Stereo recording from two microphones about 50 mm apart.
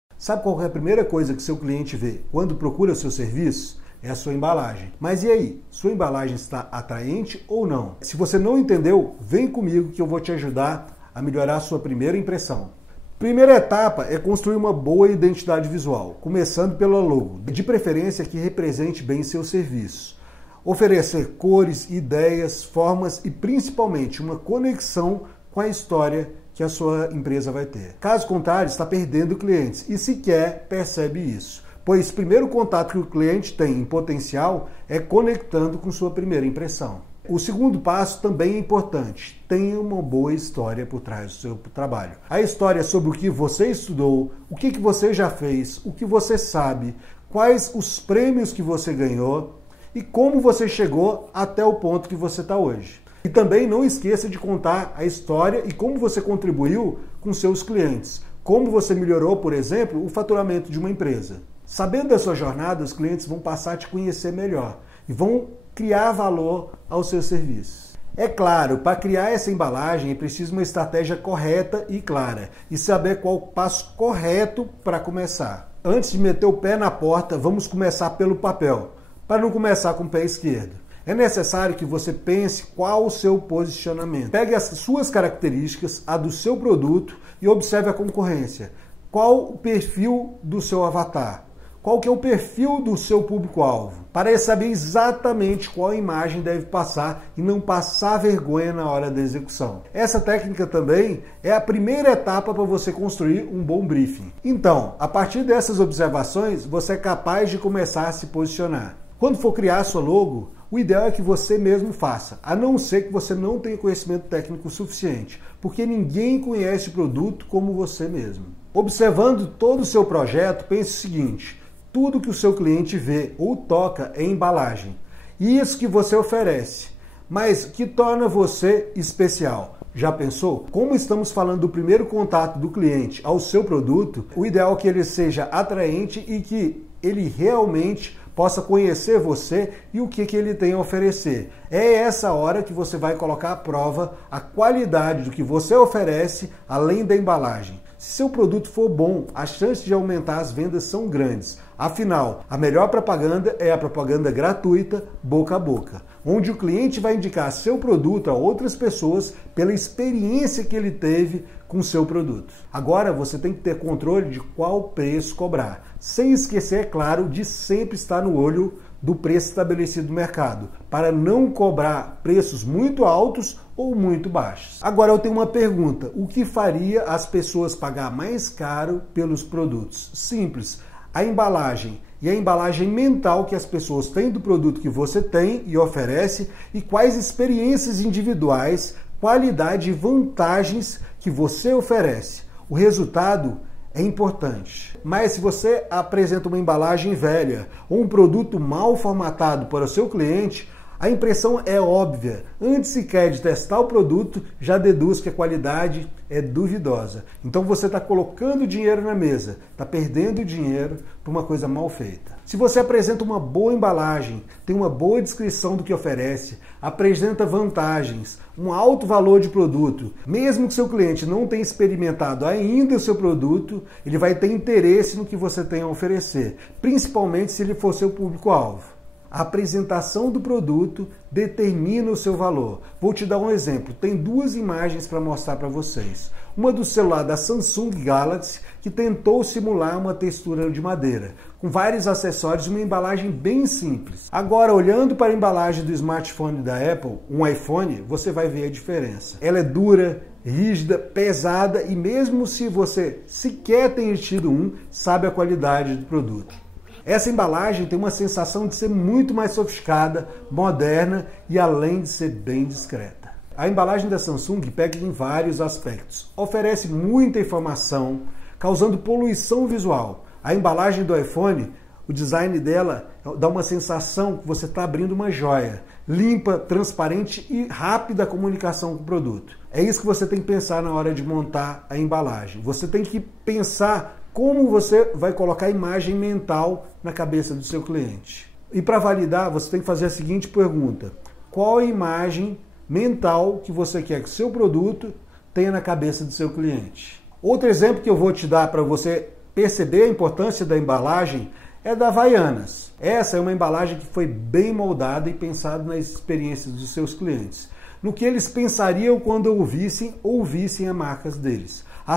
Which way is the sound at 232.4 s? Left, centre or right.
Right.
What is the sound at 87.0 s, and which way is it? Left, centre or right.
Speech, right.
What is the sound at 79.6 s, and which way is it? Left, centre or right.
Speech, right.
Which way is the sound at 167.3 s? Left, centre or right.
Right.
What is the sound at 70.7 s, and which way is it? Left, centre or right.
Speech, right.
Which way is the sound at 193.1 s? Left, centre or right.
Right.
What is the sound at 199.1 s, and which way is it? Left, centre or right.
Speech, right.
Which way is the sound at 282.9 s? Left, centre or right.
Right.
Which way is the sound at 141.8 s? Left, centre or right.
Right.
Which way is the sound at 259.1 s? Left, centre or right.
Right.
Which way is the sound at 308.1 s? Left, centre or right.
Right.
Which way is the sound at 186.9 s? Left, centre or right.
Right.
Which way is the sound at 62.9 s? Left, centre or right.
Centre.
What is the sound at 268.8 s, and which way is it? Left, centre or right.
A man's voice, right.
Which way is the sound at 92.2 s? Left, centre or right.
Right.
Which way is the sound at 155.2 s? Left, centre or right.
Right.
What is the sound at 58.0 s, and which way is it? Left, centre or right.
Speech, left.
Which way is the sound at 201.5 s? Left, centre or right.
Right.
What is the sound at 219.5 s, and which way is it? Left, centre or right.
Speech, right.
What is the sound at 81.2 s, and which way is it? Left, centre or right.
Speech, right.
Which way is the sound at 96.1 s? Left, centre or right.
Right.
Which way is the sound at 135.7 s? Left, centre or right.
Right.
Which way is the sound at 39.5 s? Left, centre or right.
Right.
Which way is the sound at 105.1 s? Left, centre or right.
Right.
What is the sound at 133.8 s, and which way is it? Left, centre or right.
Speech, right.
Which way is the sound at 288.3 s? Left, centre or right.
Right.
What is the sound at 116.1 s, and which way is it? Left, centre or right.
Speech, right.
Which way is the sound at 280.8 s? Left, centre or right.
Right.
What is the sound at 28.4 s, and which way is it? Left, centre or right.
Speech, right.